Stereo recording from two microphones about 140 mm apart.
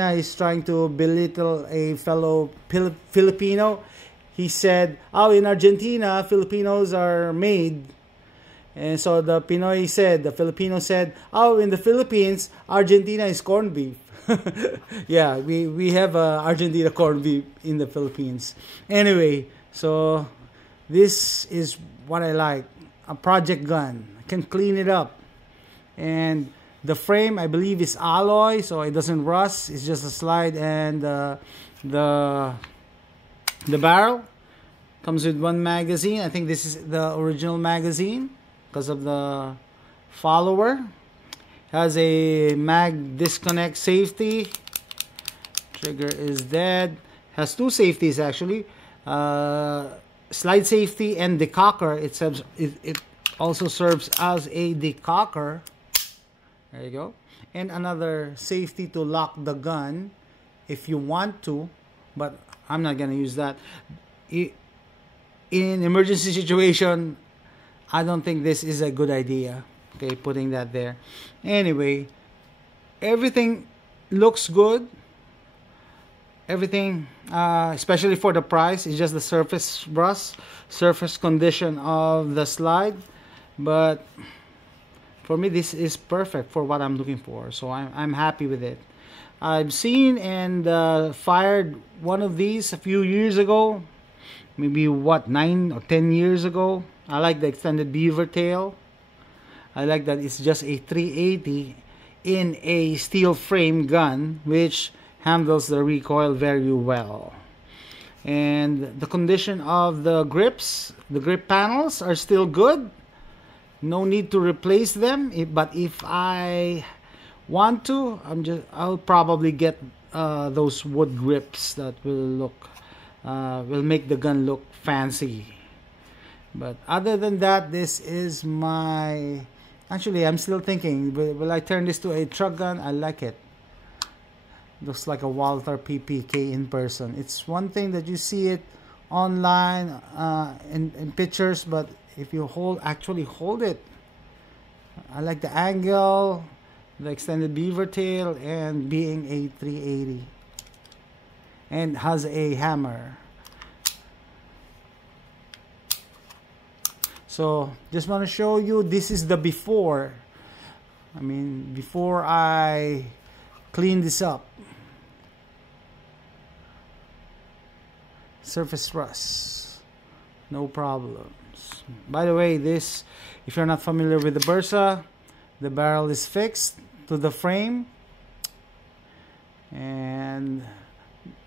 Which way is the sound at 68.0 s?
5° right (ahead or behind).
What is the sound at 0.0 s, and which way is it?
Speech, 25° right (ahead or behind).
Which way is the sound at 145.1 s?
25° right (ahead or behind).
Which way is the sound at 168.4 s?
25° right (ahead or behind).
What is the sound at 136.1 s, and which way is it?
Speech, 25° right (ahead or behind).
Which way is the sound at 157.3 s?
15° right (ahead or behind).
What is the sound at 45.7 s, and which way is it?
A man's voice, 15° right (ahead or behind).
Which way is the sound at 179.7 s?
15° right (ahead or behind).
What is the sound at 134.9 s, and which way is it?
Speech, 20° right (ahead or behind).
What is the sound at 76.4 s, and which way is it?
A man's voice, 5° right (ahead or behind).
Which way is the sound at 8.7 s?
15° right (ahead or behind).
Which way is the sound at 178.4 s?
20° right (ahead or behind).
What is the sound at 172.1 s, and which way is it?
Speech, 5° right (ahead or behind).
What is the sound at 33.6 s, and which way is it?
Speech, 10° right (ahead or behind).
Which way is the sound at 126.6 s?
10° right (ahead or behind).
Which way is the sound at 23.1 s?
20° right (ahead or behind).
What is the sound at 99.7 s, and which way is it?
Speech, 10° right (ahead or behind).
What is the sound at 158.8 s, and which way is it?
Speech, 20° right (ahead or behind).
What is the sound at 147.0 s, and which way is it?
Speech, 10° right (ahead or behind).